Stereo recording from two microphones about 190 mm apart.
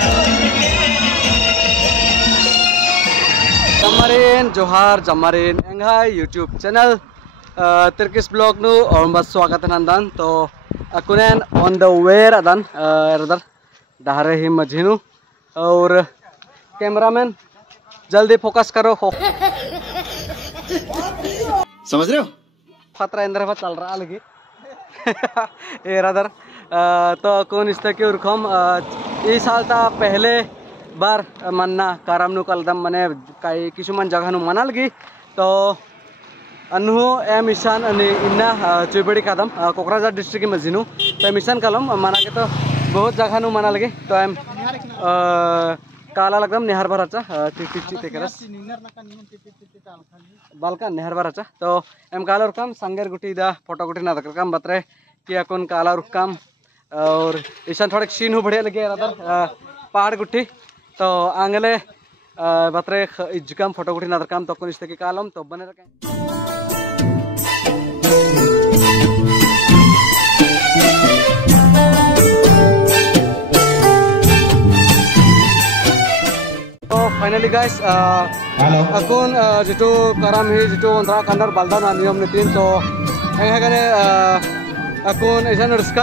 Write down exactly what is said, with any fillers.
Jamarin Johar Jamarin Enghai YouTube channel uh, Turkish blog nu ormas swagatan andan to akunen on the way adan radar dahare hi majhinu और cameraman जल्दी focus करो हो समझ रहे हो खतरा इंद्र पर चल रहा लगी ये रादर तो कौन इस तक उरखम इस साल ता पहले बार मन्ना कारम नु कलदम मने काई किसुमान जगह नु मना लगी तो अनु ए मिशन अनि इन्ना चुबड़ी कदम कोकराझार डिस्ट्रिक्ट में जिनु तो मिशन कलम मना के तो बहुत जगह नु मना लगी तो एम काला लगदम निहार भराचा टिटिची तेकरस बालका निहार भराचा तो एम काला रुकम संगर गुटी दा फोटो गुटी ना दकम बतरे कि अकोन काला रुकम और ईशान थोड़े सीन हो बढ़िया लगे अदर पहाड़ गुटी तो आंगले बतरे इजुकम फोटो गुटी ना दकम तो कोन इस्ते की कालम तो बने रखे फाइनली गाइस अकुन जितु करम ही जितु अंतरा कंदर बालदान नियम नीति तो हेगाने अकुन ऐसा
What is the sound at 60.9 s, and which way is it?
Speech, 10° right (ahead or behind).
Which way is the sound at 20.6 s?
Centre (ahead or behind).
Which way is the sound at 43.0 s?
5° right (ahead or behind).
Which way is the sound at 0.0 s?
40° left (ahead or behind).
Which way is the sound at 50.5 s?
15° right (ahead or behind).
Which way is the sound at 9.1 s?
20° right (ahead or behind).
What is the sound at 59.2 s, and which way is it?
A man's voice, 10° left (ahead or behind).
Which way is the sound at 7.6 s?
60° right (ahead or behind).